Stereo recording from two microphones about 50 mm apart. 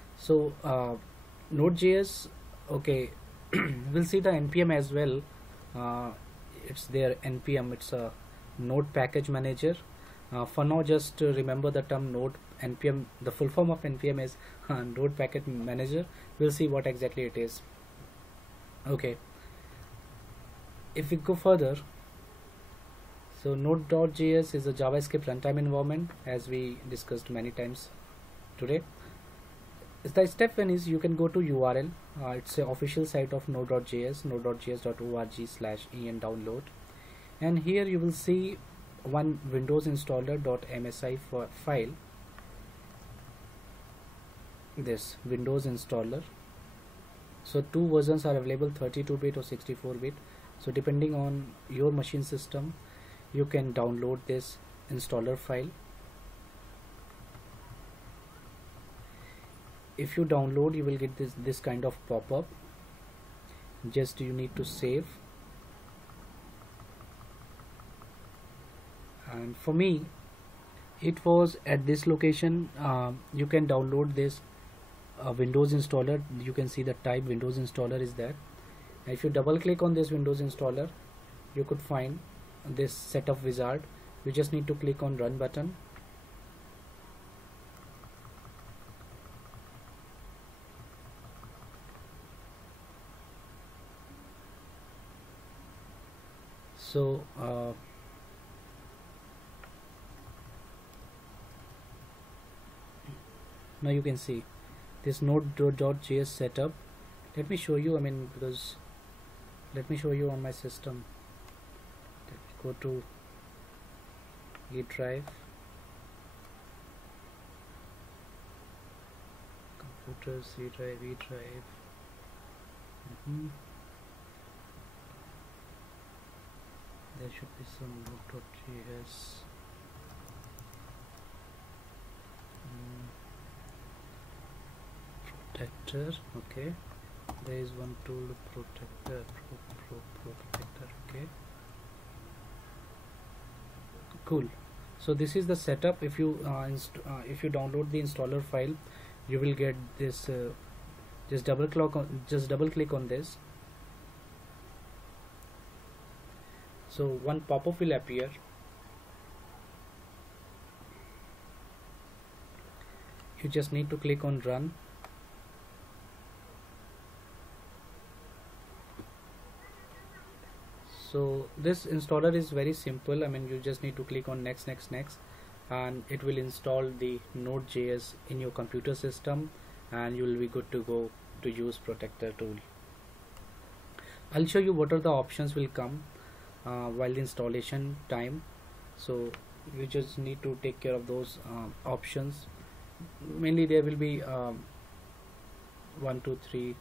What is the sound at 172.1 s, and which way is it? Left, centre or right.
Speech, centre.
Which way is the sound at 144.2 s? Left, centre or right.
Centre.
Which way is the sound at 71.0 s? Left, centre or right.
Centre.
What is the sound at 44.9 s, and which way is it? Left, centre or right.
Speech, centre.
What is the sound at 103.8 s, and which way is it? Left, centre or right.
Speech, centre.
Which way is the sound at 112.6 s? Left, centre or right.
Left.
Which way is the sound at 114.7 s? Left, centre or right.
Centre.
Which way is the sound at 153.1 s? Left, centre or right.
Centre.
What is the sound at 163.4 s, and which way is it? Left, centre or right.
Speech, centre.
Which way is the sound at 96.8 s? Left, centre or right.
Centre.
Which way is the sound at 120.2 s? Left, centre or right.
Centre.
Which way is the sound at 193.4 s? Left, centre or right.
Centre.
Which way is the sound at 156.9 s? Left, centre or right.
Centre.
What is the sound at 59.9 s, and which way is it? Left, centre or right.
Speech, centre.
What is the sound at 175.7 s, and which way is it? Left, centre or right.
Speech, centre.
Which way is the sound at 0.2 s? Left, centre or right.
Centre.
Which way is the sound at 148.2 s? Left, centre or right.
Centre.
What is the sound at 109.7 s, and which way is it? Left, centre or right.
Speech, centre.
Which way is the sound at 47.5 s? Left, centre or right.
Centre.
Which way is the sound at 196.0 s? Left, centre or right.
Centre.